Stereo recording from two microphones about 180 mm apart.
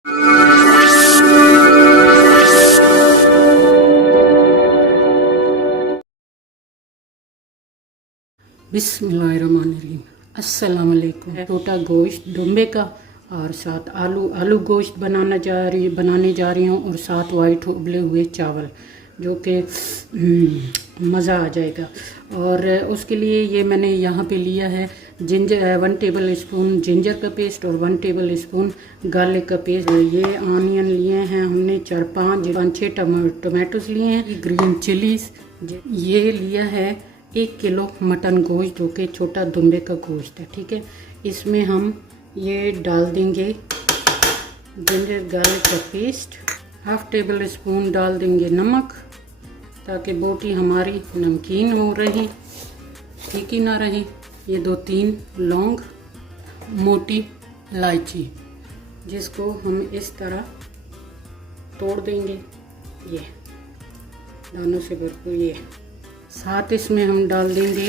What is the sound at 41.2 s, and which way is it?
Speech, 50° right (ahead or behind).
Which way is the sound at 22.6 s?
50° right (ahead or behind).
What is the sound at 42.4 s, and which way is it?
Speech, 35° right (ahead or behind).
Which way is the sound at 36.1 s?
60° right (ahead or behind).